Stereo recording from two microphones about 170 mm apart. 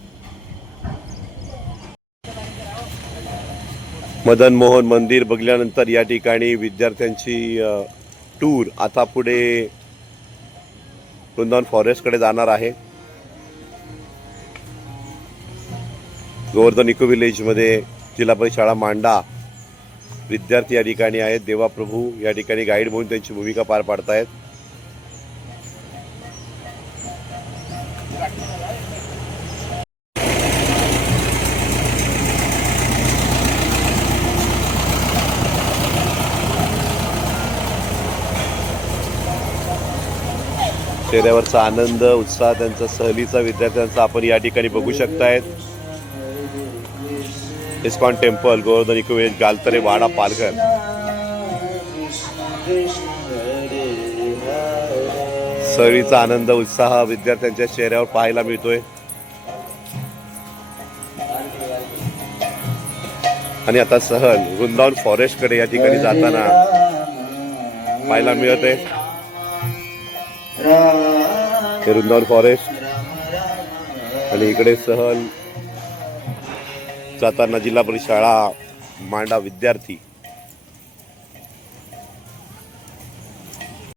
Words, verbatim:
मदन मोहन मंदिर बघल्यानंतर या ठिकाणी विद्यार्थ्यांची टूर आता पुढे वृंदावन फॉरेस्टकडे जाणार आहे। गोवर्धन इको विलेजमध्ये जिल्हा परिषद शाळा मांडा विद्यार्थी या ठिकाणी आहेत। देवाप्रभू या ठिकाणी गाईड म्हणून त्यांची भूमिका पार पाडतायत। चेहऱ्यावरचा आनंद उत्साह त्यांचा सहलीचा विद्यार्थ्यांचा आपण या ठिकाणी बघू शकतायत। ISKCON temple Govardhan eco village गालतरे वाडा पालघर। सहलीचा आनंद उत्साह विद्यार्थ्यांच्या चेहऱ्यावर पाहायला मिळतोय आणि आता सहल वृंदावन फॉरेस्टकडे या ठिकाणी जाताना पाहायला मिळत आहे। वृंदावन फॉरेस्ट आणि इकडे सहल जाताना जिल्हा परिषद शाळा मांडा विद्यार्थी।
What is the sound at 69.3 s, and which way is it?
Music, 55° left (ahead or behind).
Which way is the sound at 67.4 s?
55° left (ahead or behind).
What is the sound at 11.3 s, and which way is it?
A man's voice, 5° left (ahead or behind).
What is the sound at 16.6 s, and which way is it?
Speech, 10° left (ahead or behind).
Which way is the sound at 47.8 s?
Centre (ahead or behind).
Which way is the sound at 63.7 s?
5° left (ahead or behind).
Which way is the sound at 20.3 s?
5° left (ahead or behind).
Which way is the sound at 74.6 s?
15° left (ahead or behind).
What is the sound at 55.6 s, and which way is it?
Speech, 10° left (ahead or behind).